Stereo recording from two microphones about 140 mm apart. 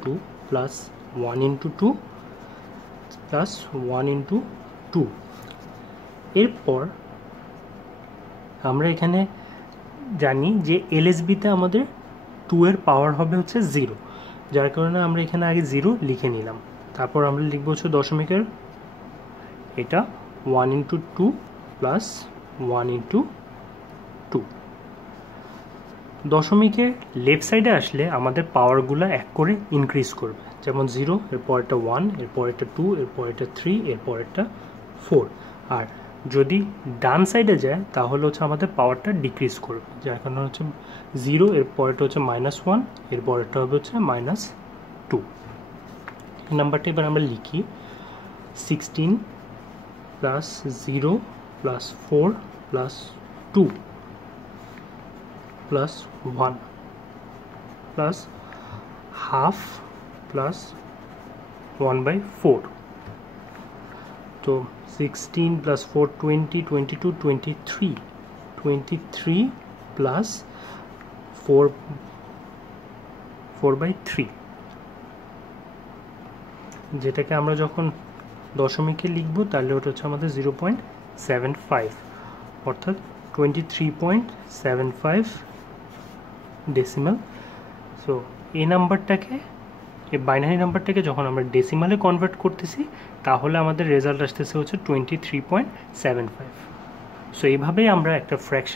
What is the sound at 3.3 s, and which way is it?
Speech, 30° right (ahead or behind).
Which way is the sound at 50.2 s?
30° right (ahead or behind).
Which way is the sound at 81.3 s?
15° right (ahead or behind).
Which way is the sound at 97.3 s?
10° right (ahead or behind).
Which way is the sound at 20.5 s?
30° right (ahead or behind).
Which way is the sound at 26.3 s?
35° right (ahead or behind).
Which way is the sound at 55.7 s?
30° right (ahead or behind).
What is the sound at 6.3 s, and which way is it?
Speech, 30° right (ahead or behind).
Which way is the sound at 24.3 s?
30° right (ahead or behind).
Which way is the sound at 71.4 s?
35° right (ahead or behind).